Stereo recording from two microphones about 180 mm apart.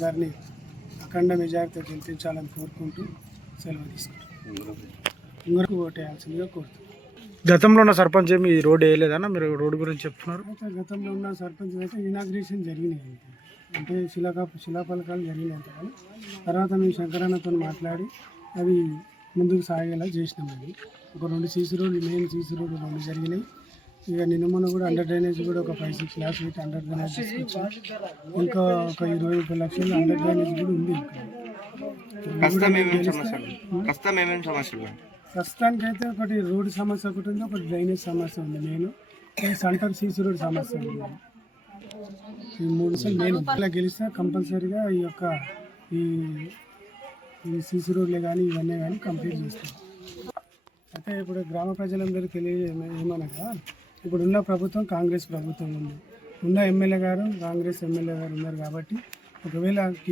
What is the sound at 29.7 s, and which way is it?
Speech, 35° left (ahead or behind).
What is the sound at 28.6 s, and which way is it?
Speech, 5° left (ahead or behind).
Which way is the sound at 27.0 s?
30° left (ahead or behind).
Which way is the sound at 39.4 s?
40° left (ahead or behind).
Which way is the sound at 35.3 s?
15° left (ahead or behind).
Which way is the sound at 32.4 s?
70° left (ahead or behind).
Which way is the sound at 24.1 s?
5° left (ahead or behind).